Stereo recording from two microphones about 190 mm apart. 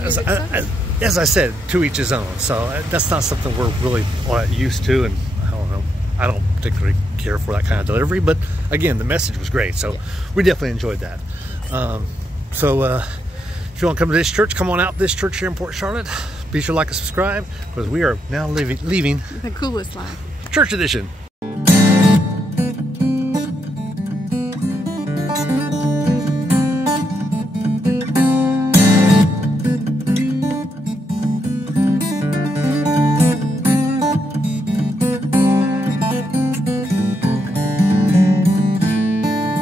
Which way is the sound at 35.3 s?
10° right (ahead or behind).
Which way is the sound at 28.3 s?
10° right (ahead or behind).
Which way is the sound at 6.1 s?
5° right (ahead or behind).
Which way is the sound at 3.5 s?
15° right (ahead or behind).